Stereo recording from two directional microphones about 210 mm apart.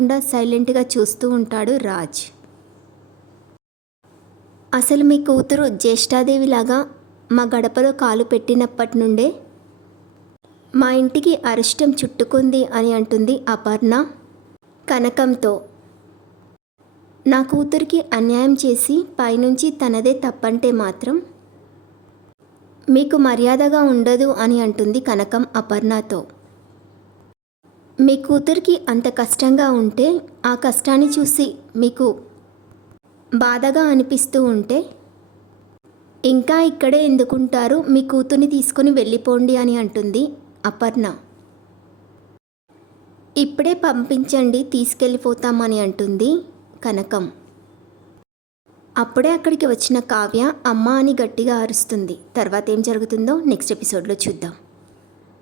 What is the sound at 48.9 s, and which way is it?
A woman's voice, 55° right (ahead or behind).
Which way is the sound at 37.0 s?
55° right (ahead or behind).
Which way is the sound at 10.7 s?
55° right (ahead or behind).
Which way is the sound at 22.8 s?
60° right (ahead or behind).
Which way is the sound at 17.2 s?
55° right (ahead or behind).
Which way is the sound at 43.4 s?
55° right (ahead or behind).